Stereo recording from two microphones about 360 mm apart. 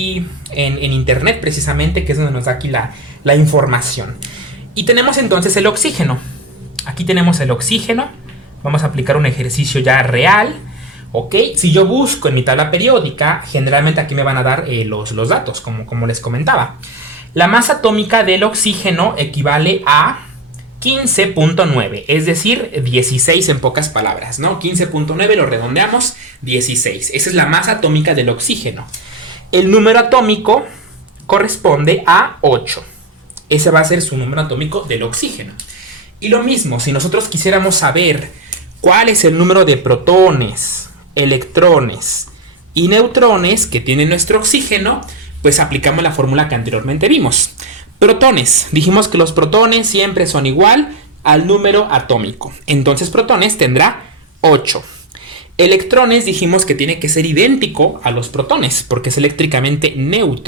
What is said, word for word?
en, en internet precisamente, que es donde nos da aquí la, la información. Y tenemos entonces el oxígeno. Aquí tenemos el oxígeno. Vamos a aplicar un ejercicio ya real. Ok, si yo busco en mi tabla periódica, generalmente aquí me van a dar eh, los, los datos, como, como les comentaba. La masa atómica del oxígeno equivale a quince punto nueve, es decir, dieciséis en pocas palabras, ¿no? quince punto nueve lo redondeamos, dieciséis. Esa es la masa atómica del oxígeno. El número atómico corresponde a ocho. Ese va a ser su número atómico del oxígeno. Y lo mismo, si nosotros quisiéramos saber cuál es el número de protones, electrones y neutrones que tiene nuestro oxígeno, pues aplicamos la fórmula que anteriormente vimos. Protones, dijimos que los protones siempre son igual al número atómico. Entonces protones tendrá ocho. Electrones dijimos que tiene que ser idéntico a los protones porque es eléctricamente neutro.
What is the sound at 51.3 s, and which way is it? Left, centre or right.
A man's voice, right.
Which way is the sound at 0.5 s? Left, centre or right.
Centre.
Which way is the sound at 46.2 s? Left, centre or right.
Right.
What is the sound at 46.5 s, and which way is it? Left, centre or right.
Speech, centre.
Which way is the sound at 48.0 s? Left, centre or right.
Right.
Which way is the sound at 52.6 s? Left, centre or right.
Centre.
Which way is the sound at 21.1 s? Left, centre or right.
Centre.